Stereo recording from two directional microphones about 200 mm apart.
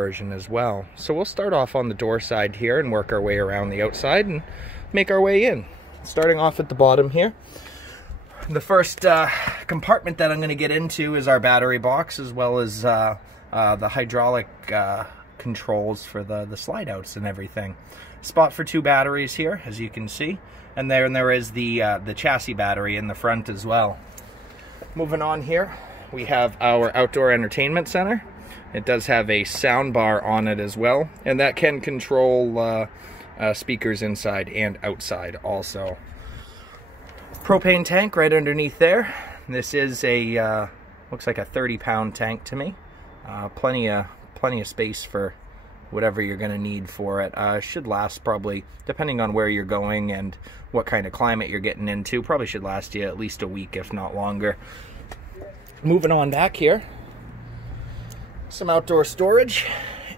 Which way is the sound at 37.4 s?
15° right (ahead or behind).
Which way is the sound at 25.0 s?
10° right (ahead or behind).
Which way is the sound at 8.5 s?
5° right (ahead or behind).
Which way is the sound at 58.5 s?
30° right (ahead or behind).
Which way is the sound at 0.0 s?
10° right (ahead or behind).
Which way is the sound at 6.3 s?
25° left (ahead or behind).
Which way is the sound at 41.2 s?
10° right (ahead or behind).